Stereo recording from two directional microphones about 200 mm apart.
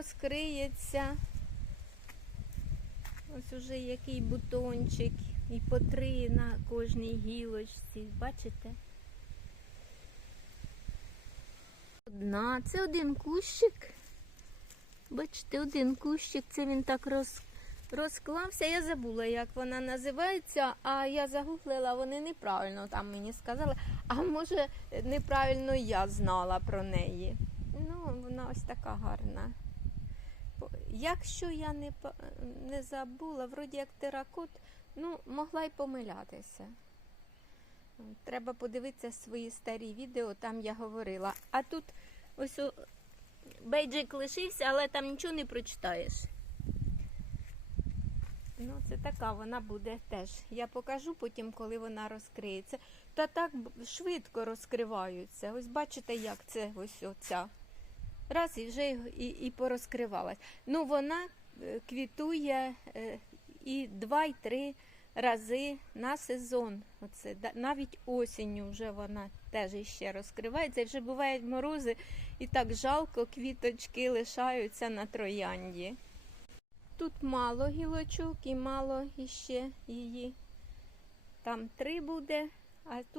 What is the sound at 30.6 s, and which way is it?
A woman's voice, centre (ahead or behind).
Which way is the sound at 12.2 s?
10° right (ahead or behind).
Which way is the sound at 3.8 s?
Centre (ahead or behind).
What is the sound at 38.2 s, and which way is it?
A woman's voice, centre (ahead or behind).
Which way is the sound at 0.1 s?
Centre (ahead or behind).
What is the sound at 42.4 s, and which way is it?
Speech, centre (ahead or behind).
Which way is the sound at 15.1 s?
Centre (ahead or behind).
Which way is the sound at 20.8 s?
10° right (ahead or behind).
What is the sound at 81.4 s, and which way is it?
Speech, 5° left (ahead or behind).